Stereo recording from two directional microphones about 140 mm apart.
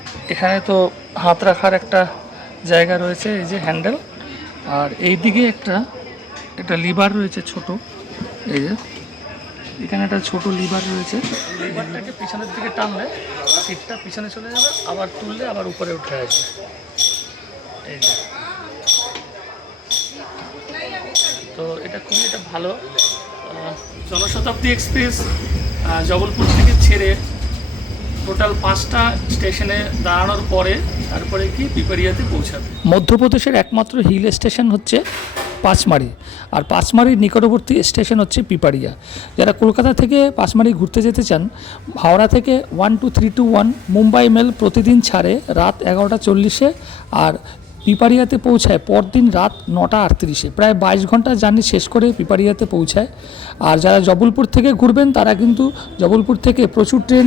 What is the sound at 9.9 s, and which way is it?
Speech, 10° left (ahead or behind).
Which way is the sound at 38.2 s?
50° left (ahead or behind).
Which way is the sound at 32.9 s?
55° left (ahead or behind).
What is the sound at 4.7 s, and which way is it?
Speech, 35° right (ahead or behind).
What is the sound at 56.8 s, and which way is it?
Speech, 30° left (ahead or behind).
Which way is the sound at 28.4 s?
10° right (ahead or behind).